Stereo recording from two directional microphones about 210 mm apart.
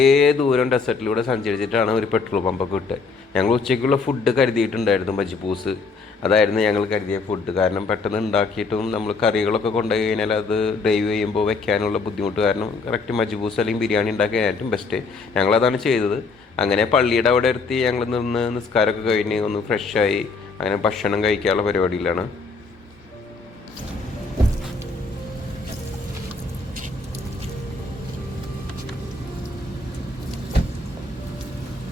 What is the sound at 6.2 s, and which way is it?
A man's voice, centre (ahead or behind).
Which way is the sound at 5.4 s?
25° left (ahead or behind).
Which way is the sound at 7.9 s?
5° left (ahead or behind).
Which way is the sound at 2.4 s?
25° left (ahead or behind).